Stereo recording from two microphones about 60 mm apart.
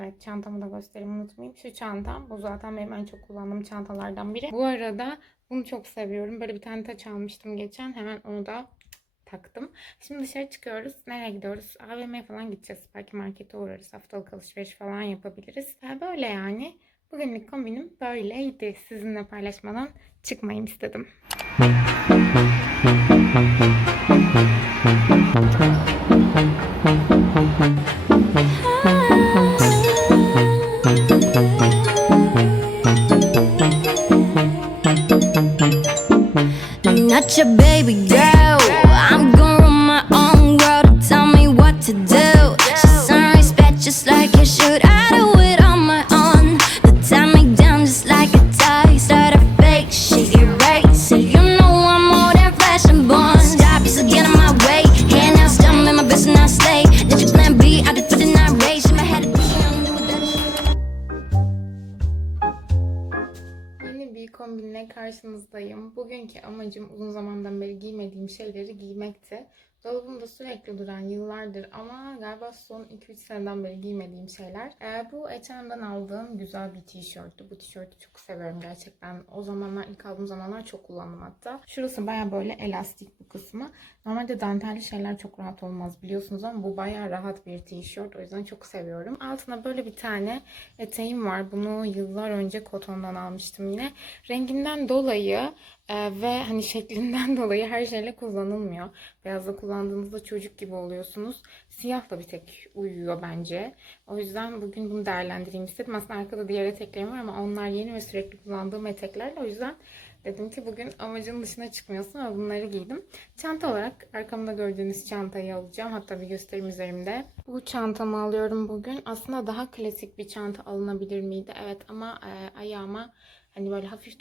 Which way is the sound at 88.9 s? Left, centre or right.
Right.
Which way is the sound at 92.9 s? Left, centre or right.
Right.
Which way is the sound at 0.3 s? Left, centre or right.
Centre.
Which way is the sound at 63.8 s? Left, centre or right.
Right.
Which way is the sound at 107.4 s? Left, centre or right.
Right.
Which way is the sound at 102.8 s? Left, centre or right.
Centre.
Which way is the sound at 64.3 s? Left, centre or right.
Right.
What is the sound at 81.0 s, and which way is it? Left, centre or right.
Speech, right.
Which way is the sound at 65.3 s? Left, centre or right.
Right.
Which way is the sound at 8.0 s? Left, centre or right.
Centre.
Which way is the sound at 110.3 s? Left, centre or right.
Right.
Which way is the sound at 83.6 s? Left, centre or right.
Right.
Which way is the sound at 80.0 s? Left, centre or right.
Right.